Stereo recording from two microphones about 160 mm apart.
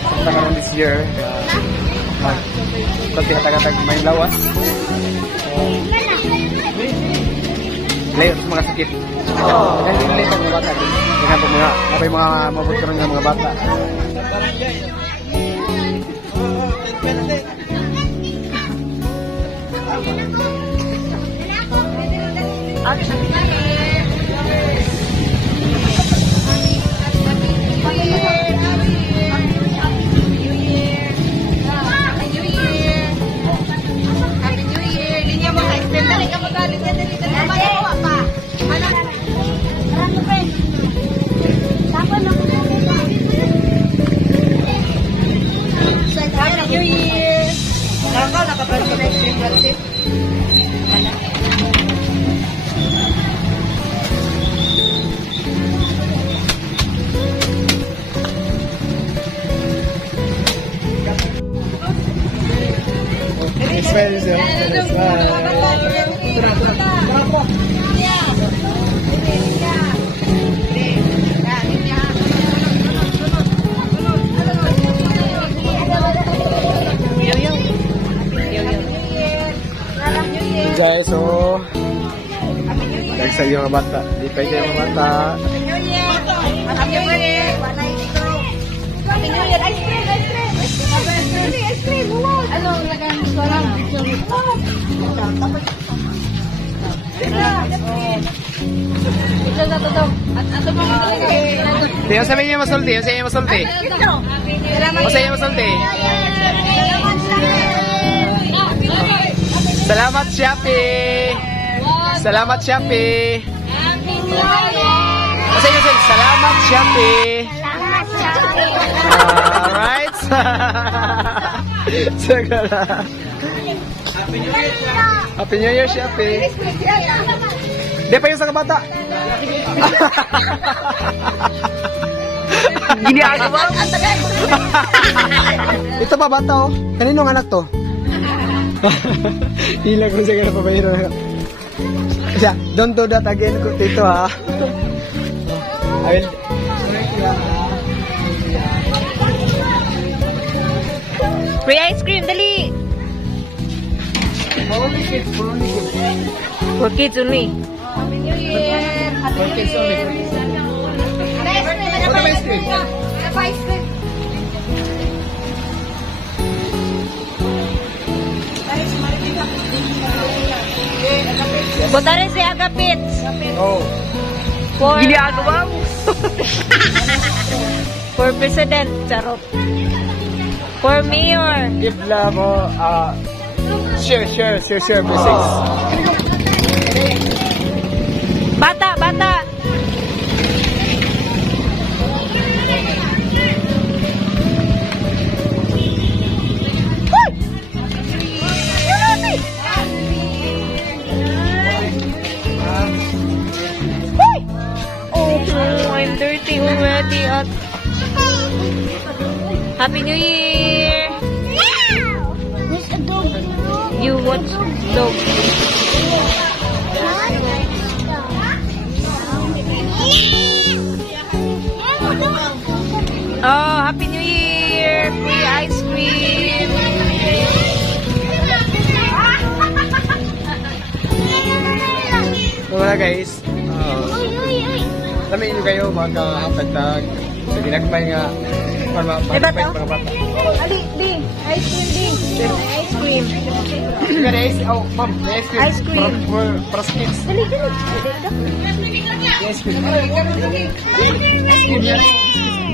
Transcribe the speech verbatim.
Punta naman this year. Uh, Kunti katag-katag may lawas. Um, layo sa mga sakit. Dahil yung layo ng mga bata. Kaya po mga, kapay mga mabutkaroon ng mga bata. Guys, so guys sa iyo mga bata, di pa kayo mga bata. Happy New Year! Happy New Year! Happy New Year! Ice cream! Ice cream! Ice cream! Ano ang lagay mo sa lang? Ito na ito. Ato mo mga lagay. Tiyo sa inyo masulti, sa inyo masulti. Sa inyo masulti. Salamat Shopee. Salamat Shopee. Kasi yun, salamat Shopee. Salamat Shopee. Alright. Sagala. Happy New Year. Happy New Year Shopee. Di pa yung sa kabata. Gini ako ba? Ito pa bata oh. Kaninong anak to? Hilang ko siya ka na pabayro. Siya, don't do that again ko tito ha. I will... Free ice cream, dali! For only kids, for only kids. For kids only. Happy New Year! For kids only, for kids only. What am I saying? Ice cream. Butari si Agapits. Oh. For Gini ako ba? For President, charot. For Mayor. Give love mo, uh, share, share, share, share, for six. Bata, bata. Already at Happy New Year! Wow! There's a dog. You watch dog. Oh, Happy New Year! Free ice cream! Wala guys. Lami nyo kayo magkakapagtag sa ginagmay nga para mapagpag mga bata. Ali, di! Ice cream, di! Ice cream. Sige, ice cream. Oh, ma'am, ice cream. Ice cream. Para sa kids. Dali, dali. Ice cream. Ice cream. Ice cream.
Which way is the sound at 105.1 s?
Centre (ahead or behind).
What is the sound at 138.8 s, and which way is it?
Speech, 35° left (ahead or behind).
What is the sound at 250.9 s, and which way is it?
Speech, 45° left (ahead or behind).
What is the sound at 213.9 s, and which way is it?
Speech, 5° right (ahead or behind).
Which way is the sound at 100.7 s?
10° left (ahead or behind).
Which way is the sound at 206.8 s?
5° right (ahead or behind).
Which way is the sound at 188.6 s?
10° right (ahead or behind).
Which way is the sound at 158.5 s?
5° left (ahead or behind).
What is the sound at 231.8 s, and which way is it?
Music, 10° left (ahead or behind).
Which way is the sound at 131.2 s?
5° right (ahead or behind).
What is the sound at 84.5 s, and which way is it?
Speech, 10° left (ahead or behind).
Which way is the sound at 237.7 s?
5° right (ahead or behind).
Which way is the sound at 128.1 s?
10° right (ahead or behind).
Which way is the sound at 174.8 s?
5° left (ahead or behind).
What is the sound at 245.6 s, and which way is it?
Speech, 20° right (ahead or behind).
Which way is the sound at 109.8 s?
Centre (ahead or behind).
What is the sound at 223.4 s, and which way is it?
Music, centre (ahead or behind).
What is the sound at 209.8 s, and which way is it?
Speech, 10° right (ahead or behind).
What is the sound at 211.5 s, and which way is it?
Cat, centre (ahead or behind).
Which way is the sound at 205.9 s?
10° right (ahead or behind).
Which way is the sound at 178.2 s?
5° left (ahead or behind).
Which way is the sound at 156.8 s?
10° right (ahead or behind).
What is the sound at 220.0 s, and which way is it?
Music, 40° right (ahead or behind).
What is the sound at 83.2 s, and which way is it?
Music, 15° left (ahead or behind).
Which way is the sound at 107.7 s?
Centre (ahead or behind).